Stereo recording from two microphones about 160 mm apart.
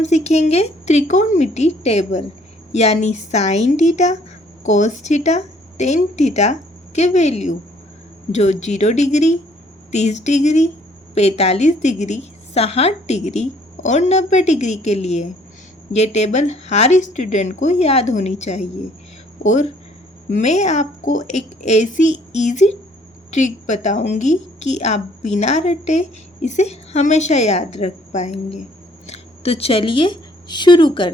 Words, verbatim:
सीखेंगे त्रिकोणमिति टेबल यानी sine theta, cos theta, tan theta के वैल्यू जो जीरो डिग्री, तीस डिग्री, पैंतालीस डिग्री, साठ डिग्री और नब्बे डिग्री के लिए। ये टेबल हर स्टूडेंट को याद होनी चाहिए। और मैं आपको एक ऐसी इजी ट्रिक बताऊंगी कि आप बिना रटे इसे हमेशा याद रख पाएंगे। तो चलिए शुरू कर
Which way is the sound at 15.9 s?
45° left (ahead or behind).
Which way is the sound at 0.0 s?
45° left (ahead or behind).